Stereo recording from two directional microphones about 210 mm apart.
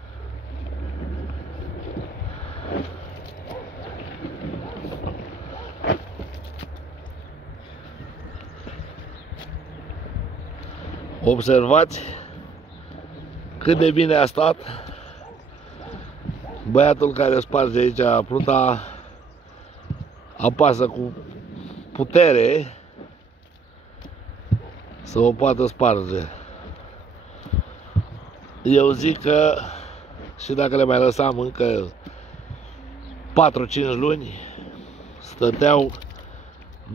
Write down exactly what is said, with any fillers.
Observați cât de bine a stat băiatul care sparge aici pluta, apasă cu putere să o poată sparge. Eu zic că și dacă le mai lăsam încă patru cinci luni, stăteau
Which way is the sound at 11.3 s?
30° left (ahead or behind).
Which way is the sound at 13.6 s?
30° left (ahead or behind).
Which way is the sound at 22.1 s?
30° left (ahead or behind).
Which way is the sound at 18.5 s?
30° left (ahead or behind).